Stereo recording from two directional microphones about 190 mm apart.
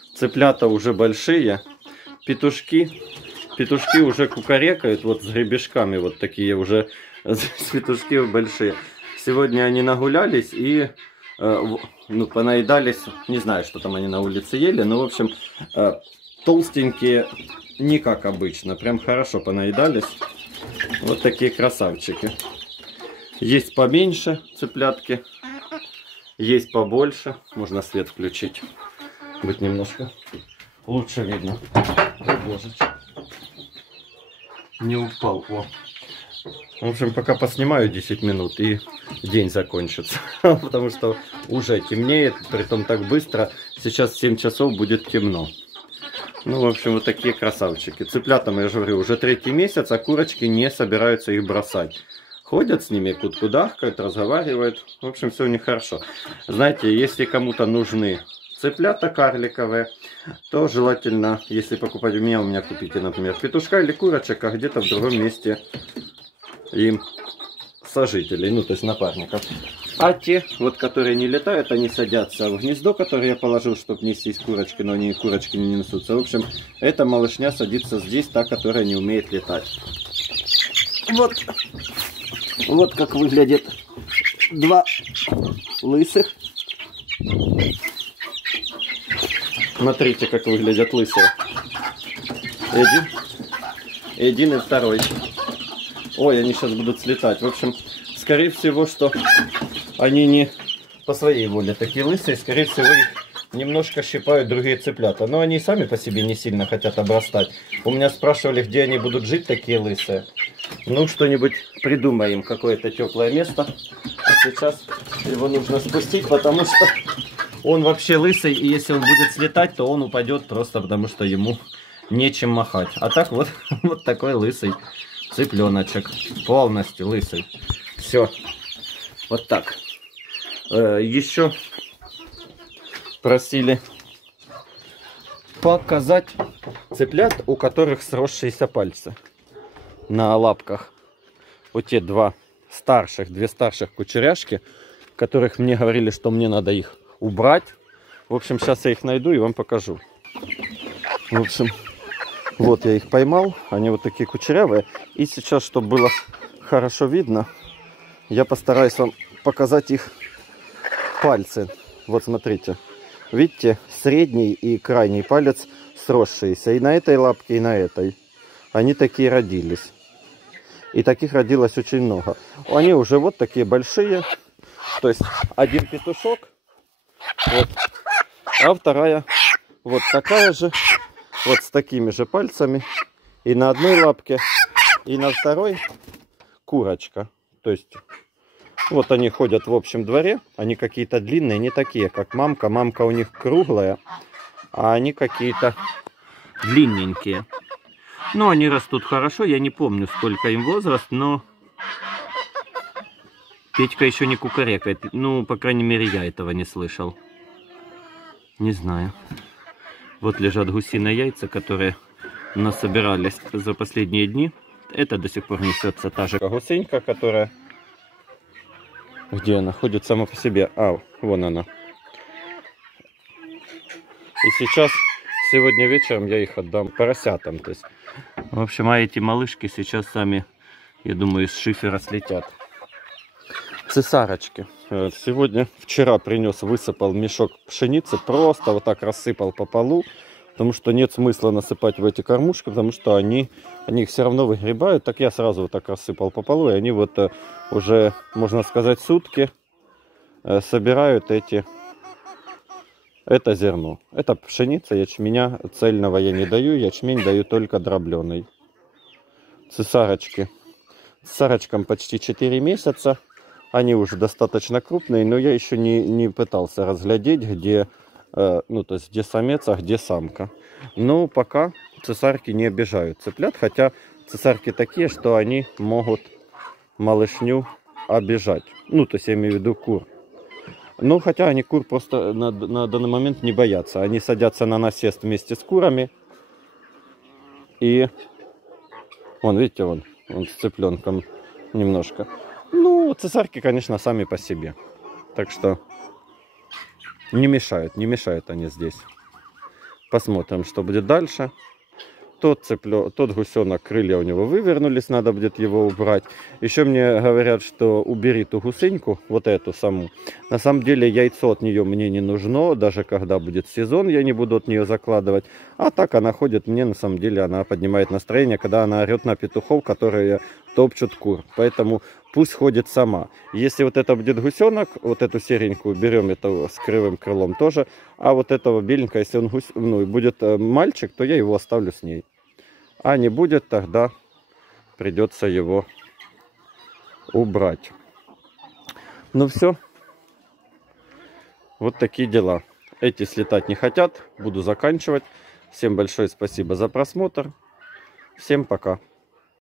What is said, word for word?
Цыплята уже большие. Петушки. Петушки уже кукарекают. Вот с гребешками вот такие уже петушки большие. Сегодня они нагулялись и э, ну, понаедались. Не знаю, что там они на улице ели. Но, в общем, э, толстенькие не как обычно. Прям хорошо понаедались. Вот такие красавчики. Есть поменьше цыплятки. Есть побольше. Можно свет включить. Быть немножко лучше видно. О, божечки. Не упал. О. В общем, пока поснимаю десять минут и день закончится. Потому что уже темнеет, притом так быстро. Сейчас в семь часов будет темно. Ну, в общем, вот такие красавчики. Цыплятам, я же говорю, уже третий месяц, а курочки не собираются их бросать. Ходят с ними, кут-кудахкают, разговаривают. В общем, все у них хорошо. Знаете, если кому-то нужны цыплята карликовые, то желательно, если покупать у меня, у меня купите, например, петушка или курочек, а где-то в другом месте им сожителей, ну, то есть напарников. А те, вот, которые не летают, они садятся в гнездо, которое я положил, чтобы нестись курочки, но они курочки не несутся. В общем, эта малышня садится здесь, та, которая не умеет летать. Вот, вот как выглядит два лысых. Смотрите, как выглядят лысые. И один, и один, и второй. Ой, они сейчас будут слетать. В общем, скорее всего, что они не по своей воле такие лысые. Скорее всего, их немножко щипают другие цыплята. Но они сами по себе не сильно хотят обрастать. У меня спрашивали, где они будут жить, такие лысые. Ну, что-нибудь придумаем, какое-то теплое место. А сейчас его нужно спустить, потому что он вообще лысый. И если он будет слетать, то он упадет просто потому, что ему нечем махать. А так вот, вот такой лысый цыпленочек. Полностью лысый. Все. Вот так. Еще просили показать цыплят, у которых сросшиеся пальцы на лапках. Вот те два старших, две старших кучеряшки, которых мне говорили, что мне надо их убрать. В общем, сейчас я их найду и вам покажу. В общем, вот я их поймал. Они вот такие кучерявые. И сейчас, чтобы было хорошо видно, я постараюсь вам показать их пальцы. Вот смотрите. Видите, средний и крайний палец сросшиеся. И на этой лапке, и на этой. Они такие родились. И таких родилось очень много. Они уже вот такие большие. То есть один петушок. Вот. А вторая вот такая же. Вот с такими же пальцами. И на одной лапке, и на второй курочка. То есть Вот они ходят в общем дворе. Они какие-то длинные, не такие, как мамка. Мамка у них круглая, а они какие-то длинненькие. Но они растут хорошо. Я не помню, сколько им возраст, но Петька еще не кукарекает. Ну, по крайней мере, я этого не слышал. Не знаю. Вот лежат гусиные яйца, которые у нас собирались за последние дни. Это до сих пор несется та же гусенька, которая... Где она? Ходит сама по себе. А, вон она. И сейчас, сегодня вечером я их отдам поросятам. То есть, в общем, а эти малышки сейчас сами, я думаю, из шифера слетят. Цесарочки. Сегодня, вчера принес, высыпал мешок пшеницы. Просто вот так рассыпал по полу. Потому что нет смысла насыпать в эти кормушки, потому что они, они их все равно выгребают. Так я сразу вот так рассыпал по полу, и они вот уже, можно сказать, сутки собирают эти, это зерно. Это пшеница, ячменя цельного я не даю, ячмень даю только дробленый. Цесарочки. Цесарочкам почти четыре месяца. Они уже достаточно крупные, но я еще не, не пытался разглядеть, где... Ну, то есть, где самец, а где самка. Но пока цесарки не обижают цыплят. Хотя цесарки такие, что они могут малышню обижать. Ну, то есть, я имею в виду кур. Ну, хотя они кур просто на, на данный момент не боятся. Они садятся на насест вместе с курами. И... Вон, видите, вон, он с цыпленком немножко. Ну, цесарки, конечно, сами по себе. Так что... Не мешают, не мешают они здесь. Посмотрим, что будет дальше. Тот, цыплё... Тот гусенок, крылья у него вывернулись, надо будет его убрать. Еще мне говорят, что убери ту гусеньку, вот эту саму. На самом деле яйцо от нее мне не нужно, даже когда будет сезон, я не буду от нее закладывать. А так она ходит, мне на самом деле она поднимает настроение, когда она орет на петухов, которые топчут кур. Поэтому пусть ходит сама. Если вот это будет гусенок, вот эту серенькую берем, это с кривым крылом тоже. А вот этого беленького, если он гусь... ну, будет мальчик, то я его оставлю с ней. А не будет, тогда придется его убрать. Ну все. Вот такие дела. Эти слетать не хотят. Буду заканчивать. Всем большое спасибо за просмотр. Всем пока.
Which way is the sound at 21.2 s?
50° left (ahead or behind).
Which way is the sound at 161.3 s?
15° right (ahead or behind).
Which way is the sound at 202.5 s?
5° left (ahead or behind).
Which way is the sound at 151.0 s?
20° right (ahead or behind).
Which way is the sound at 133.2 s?
15° left (ahead or behind).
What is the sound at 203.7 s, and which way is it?
Speech, 5° left (ahead or behind).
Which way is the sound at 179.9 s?
10° right (ahead or behind).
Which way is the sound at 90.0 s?
30° left (ahead or behind).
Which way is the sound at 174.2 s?
25° left (ahead or behind).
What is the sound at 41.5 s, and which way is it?
Speech, 30° left (ahead or behind).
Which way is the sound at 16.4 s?
55° left (ahead or behind).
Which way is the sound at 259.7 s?
10° right (ahead or behind).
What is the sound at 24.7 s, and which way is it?
Speech, 15° left (ahead or behind).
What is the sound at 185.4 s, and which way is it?
Speech, 20° right (ahead or behind).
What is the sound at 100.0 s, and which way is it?
Speech, 45° left (ahead or behind).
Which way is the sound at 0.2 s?
5° right (ahead or behind).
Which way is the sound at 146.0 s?
20° left (ahead or behind).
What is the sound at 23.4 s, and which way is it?
Speech, 50° left (ahead or behind).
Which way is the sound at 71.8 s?
20° right (ahead or behind).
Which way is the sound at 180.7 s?
10° right (ahead or behind).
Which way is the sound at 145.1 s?
10° right (ahead or behind).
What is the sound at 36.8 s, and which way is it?
Speech, 10° left (ahead or behind).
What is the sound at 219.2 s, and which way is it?
Speech, 30° left (ahead or behind).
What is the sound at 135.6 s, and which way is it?
Speech, 20° right (ahead or behind).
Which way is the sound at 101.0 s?
20° left (ahead or behind).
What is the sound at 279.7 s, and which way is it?
Speech, 10° right (ahead or behind).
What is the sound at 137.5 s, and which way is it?
Speech, 10° right (ahead or behind).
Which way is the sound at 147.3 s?
10° left (ahead or behind).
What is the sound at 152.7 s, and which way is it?
Speech, 15° right (ahead or behind).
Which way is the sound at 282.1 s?
30° right (ahead or behind).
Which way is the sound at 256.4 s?
20° right (ahead or behind).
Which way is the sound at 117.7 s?
20° left (ahead or behind).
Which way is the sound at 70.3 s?
10° right (ahead or behind).